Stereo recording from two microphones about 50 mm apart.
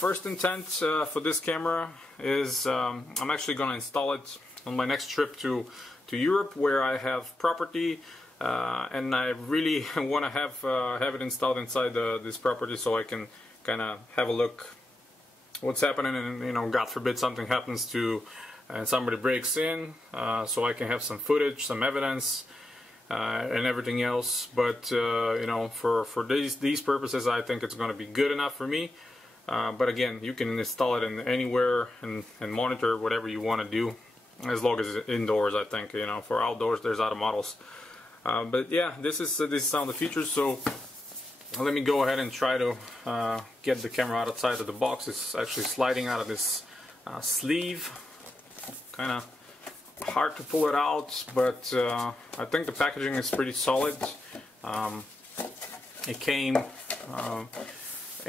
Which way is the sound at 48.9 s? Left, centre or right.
Centre.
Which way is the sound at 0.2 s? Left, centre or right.
Left.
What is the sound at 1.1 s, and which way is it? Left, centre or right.
Speech, centre.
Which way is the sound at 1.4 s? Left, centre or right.
Left.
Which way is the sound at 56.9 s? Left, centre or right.
Left.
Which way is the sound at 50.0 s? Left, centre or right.
Centre.